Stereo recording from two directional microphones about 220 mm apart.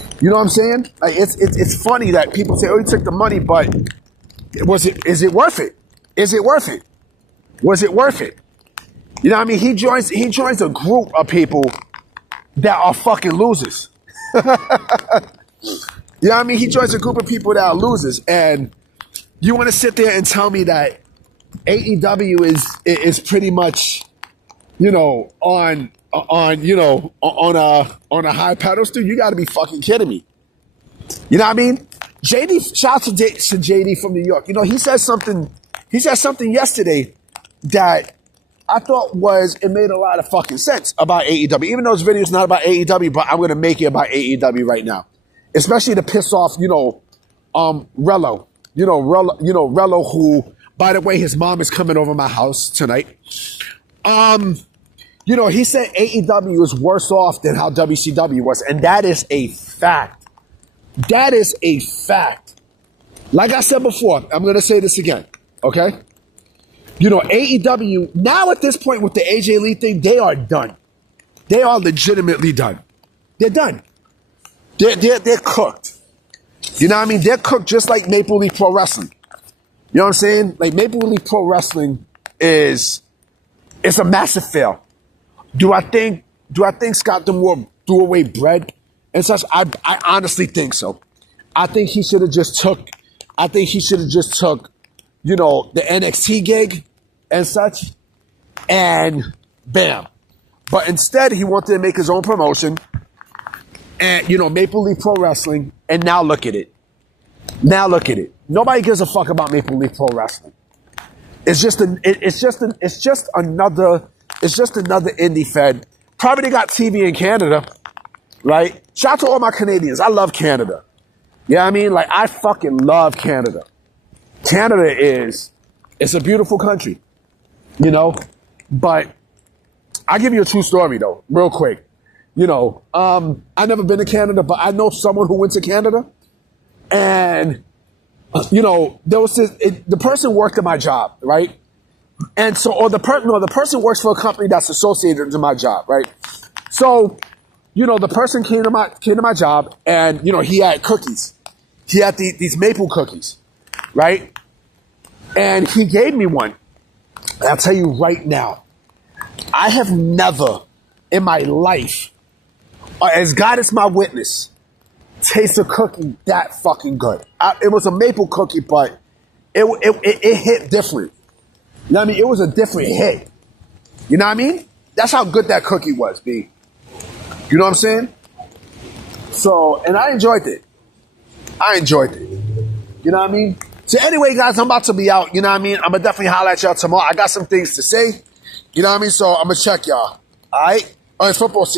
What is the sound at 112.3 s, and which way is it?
Speech, 15° right (ahead or behind).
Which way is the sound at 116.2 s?
Centre (ahead or behind).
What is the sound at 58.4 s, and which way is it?
Speech, 10° right (ahead or behind).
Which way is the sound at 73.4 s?
35° right (ahead or behind).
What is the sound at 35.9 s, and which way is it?
Speech, 5° right (ahead or behind).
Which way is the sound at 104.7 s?
20° right (ahead or behind).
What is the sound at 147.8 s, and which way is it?
Speech, 25° right (ahead or behind).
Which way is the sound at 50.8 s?
45° right (ahead or behind).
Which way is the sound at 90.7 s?
5° right (ahead or behind).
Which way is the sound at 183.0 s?
25° right (ahead or behind).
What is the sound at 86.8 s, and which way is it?
Speech, 15° right (ahead or behind).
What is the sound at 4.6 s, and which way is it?
Speech, 30° right (ahead or behind).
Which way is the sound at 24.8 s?
40° right (ahead or behind).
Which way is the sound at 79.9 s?
10° right (ahead or behind).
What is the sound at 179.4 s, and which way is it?
Speech, 25° right (ahead or behind).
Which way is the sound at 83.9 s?
5° right (ahead or behind).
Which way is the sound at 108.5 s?
5° right (ahead or behind).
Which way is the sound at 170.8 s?
25° right (ahead or behind).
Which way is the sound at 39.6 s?
40° right (ahead or behind).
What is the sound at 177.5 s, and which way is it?
Speech, 5° right (ahead or behind).